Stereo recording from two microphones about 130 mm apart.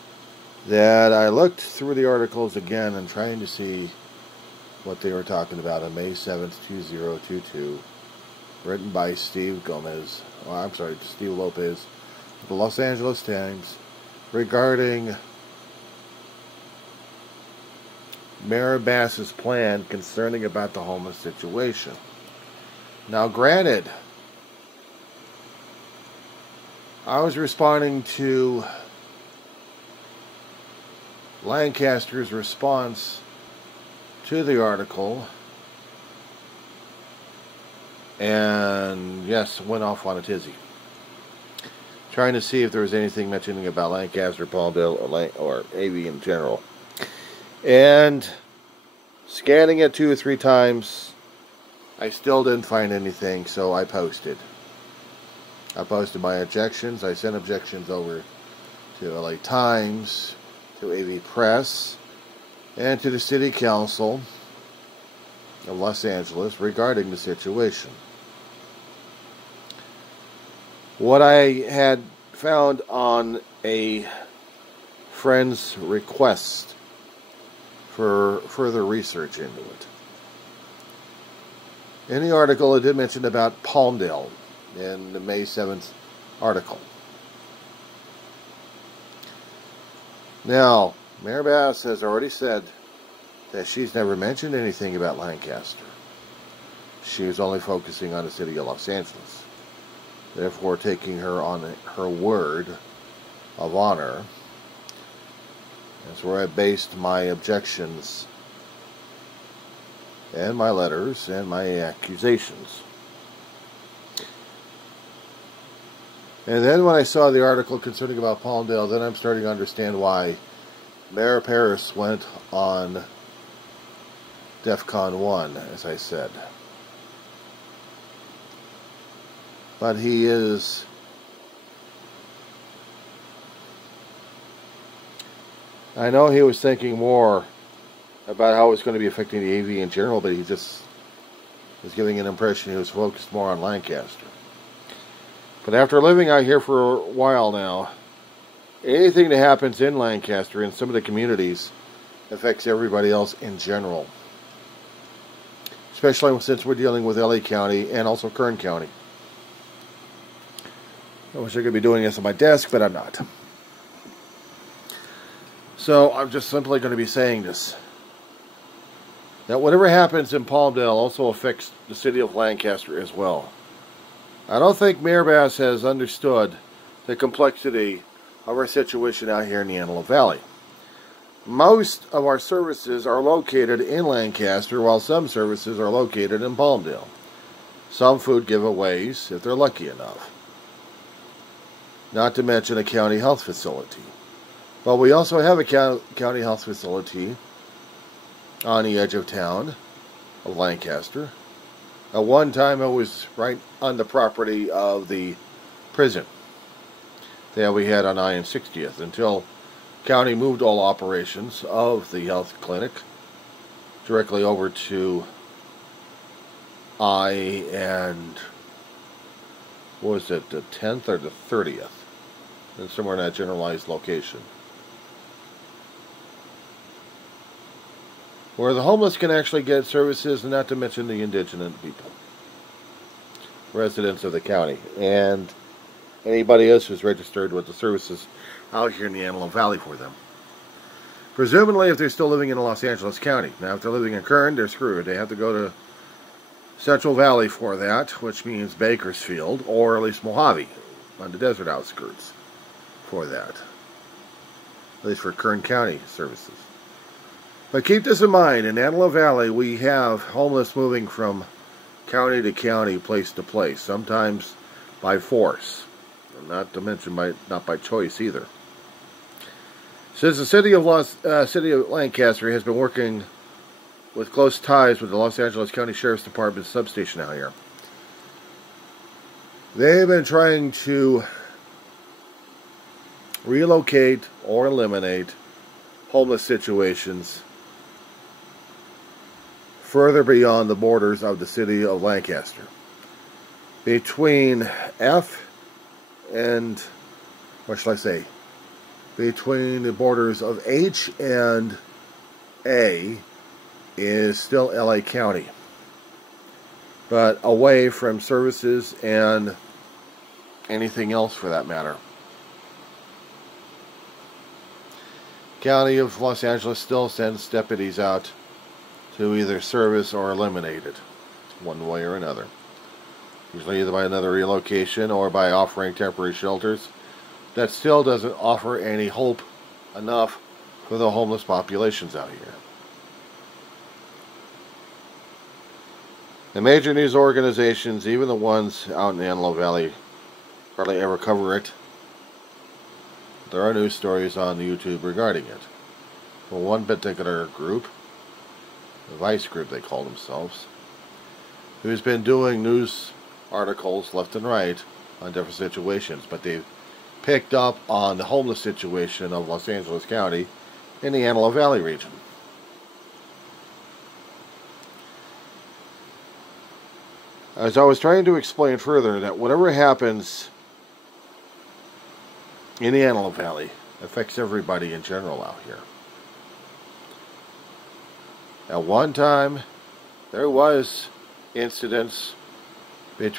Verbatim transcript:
that I looked through the articles again and trying to see what they were talking about on May seventh, two thousand twenty-two, written by Steve Gomez, oh, I'm sorry, Steve Lopez, the Los Angeles Times, regarding Mayor Bass's plan concerning about the homeless situation. Now, granted, I was responding to Lancaster's response to the article, and yes, went off on a tizzy, trying to see if there was anything mentioning about Lancaster, Palmdale, or, Lan or A V in general. And scanning it two or three times, I still didn't find anything, so I posted. I posted my objections. I sent objections over to L A Times, to A V Press, and to the City Council of Los Angeles regarding the situation. What I had found on a friend's request for further research into it. In the article, it did mention about Palmdale in the May seventh article. Now, Mayor Bass has already said that she's never mentioned anything about Lancaster. She was only focusing on the city of Los Angeles. Therefore, taking her on her word of honor, that's where I based my objections and my letters and my accusations. And then when I saw the article concerning about Palmdale, then I'm starting to understand why Mayor Parris went on DEFCON one, as I said. But he is I know he was thinking more about how it's going to be affecting the A V in general, but he just was giving an impression he was focused more on Lancaster. But after living out here for a while now, anything that happens in Lancaster and some of the communities affects everybody else in general. Especially since we're dealing with L A County and also Kern County. I wish I could be doing this on my desk, but I'm not. So I'm just simply going to be saying this. That whatever happens in Palmdale also affects the city of Lancaster as well. I don't think Mayor Bass has understood the complexity of our situation out here in the Antelope Valley. Most of our services are located in Lancaster, while some services are located in Palmdale. Some food giveaways, if they're lucky enough. Not to mention a county health facility. But we also have a county health facility on the edge of town of Lancaster. At one time it was right on the property of the prison. that we had on I and sixtieth until county moved all operations of the health clinic directly over to I and what was it, the tenth or the thirtieth, and somewhere in that generalized location, where the homeless can actually get services, and not to mention the indigenous people, residents of the county, and anybody else who's registered with the services out here in the Antelope Valley for them. Presumably if they're still living in Los Angeles County. Now if they're living in Kern, they're screwed. They have to go to Central Valley for that, which means Bakersfield, or at least Mojave, on the desert outskirts for that. At least for Kern County services. But keep this in mind, in Antelope Valley we have homeless moving from county to county, place to place, sometimes by force. Not to mention by not by choice either. Since the city of Los, uh, city of Lancaster has been working with close ties with the Los Angeles County Sheriff's Department substation out here, they have been trying to relocate or eliminate homeless situations further beyond the borders of the city of Lancaster. Between F and, what shall I say, between the borders of H and A is still L A County, but away from services and anything else for that matter. County of Los Angeles still sends deputies out to either service or eliminate it, one way or another. Usually either by another relocation or by offering temporary shelters. That still doesn't offer any hope enough for the homeless populations out here. The major news organizations, even the ones out in the Antelope Valley, hardly ever cover it. There are news stories on YouTube regarding it. For one particular group, the Vice Group they call themselves, who's been doing news articles left and right on different situations, but they've picked up on the homeless situation of Los Angeles County in the Antelope Valley region. As I was trying to explain further, that whatever happens in the Antelope Valley affects everybody in general out here. At one time, there was incidents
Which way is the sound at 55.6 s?
25° left (ahead or behind).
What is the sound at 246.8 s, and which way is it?
Speech, 15° left (ahead or behind).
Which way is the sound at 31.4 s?
15° left (ahead or behind).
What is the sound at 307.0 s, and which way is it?
Speech, 15° left (ahead or behind).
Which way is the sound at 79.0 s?
25° left (ahead or behind).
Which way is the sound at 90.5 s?
25° left (ahead or behind).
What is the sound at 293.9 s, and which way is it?
Speech, 20° left (ahead or behind).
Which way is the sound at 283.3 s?
20° left (ahead or behind).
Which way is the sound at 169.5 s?
15° left (ahead or behind).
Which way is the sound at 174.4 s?
5° left (ahead or behind).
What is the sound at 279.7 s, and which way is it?
Speech, 25° left (ahead or behind).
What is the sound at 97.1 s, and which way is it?
Speech, 25° left (ahead or behind).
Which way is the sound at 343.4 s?
5° left (ahead or behind).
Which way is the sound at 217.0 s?
10° left (ahead or behind).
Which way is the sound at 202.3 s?
20° left (ahead or behind).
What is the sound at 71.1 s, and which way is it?
Speech, 15° left (ahead or behind).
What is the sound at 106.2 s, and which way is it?
Speech, 25° left (ahead or behind).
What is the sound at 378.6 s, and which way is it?
Speech, 5° left (ahead or behind).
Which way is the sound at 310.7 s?
10° left (ahead or behind).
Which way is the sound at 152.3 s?
25° left (ahead or behind).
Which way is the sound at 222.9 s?
10° left (ahead or behind).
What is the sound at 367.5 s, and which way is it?
Speech, centre (ahead or behind).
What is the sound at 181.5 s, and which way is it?
Speech, 20° left (ahead or behind).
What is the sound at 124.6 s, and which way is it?
Speech, 30° left (ahead or behind).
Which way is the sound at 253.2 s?
25° left (ahead or behind).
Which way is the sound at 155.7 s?
25° left (ahead or behind).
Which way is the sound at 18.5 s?
20° left (ahead or behind).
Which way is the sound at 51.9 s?
15° left (ahead or behind).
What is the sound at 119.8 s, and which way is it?
Speech, 30° left (ahead or behind).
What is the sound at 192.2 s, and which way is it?
Speech, 15° left (ahead or behind).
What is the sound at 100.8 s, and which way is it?
Speech, 25° left (ahead or behind).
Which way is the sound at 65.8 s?
25° left (ahead or behind).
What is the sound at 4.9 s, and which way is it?
Speech, 30° left (ahead or behind).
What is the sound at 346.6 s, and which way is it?
Speech, 10° left (ahead or behind).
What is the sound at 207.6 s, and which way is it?
Speech, 10° left (ahead or behind).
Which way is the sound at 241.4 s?
20° left (ahead or behind).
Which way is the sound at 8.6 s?
30° left (ahead or behind).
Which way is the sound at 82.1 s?
20° left (ahead or behind).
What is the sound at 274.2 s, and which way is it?
Speech, 10° left (ahead or behind).